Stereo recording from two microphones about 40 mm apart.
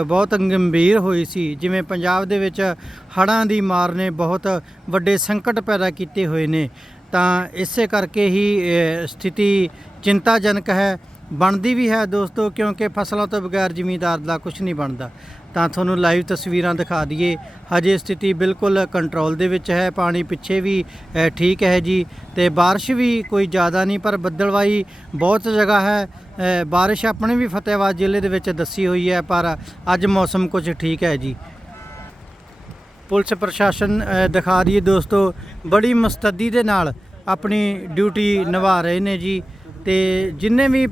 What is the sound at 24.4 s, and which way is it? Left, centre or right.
Speech, right.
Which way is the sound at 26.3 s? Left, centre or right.
Right.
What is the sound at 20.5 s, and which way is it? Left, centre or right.
Speech, centre.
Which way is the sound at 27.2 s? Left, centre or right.
Centre.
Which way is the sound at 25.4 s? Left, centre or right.
Centre.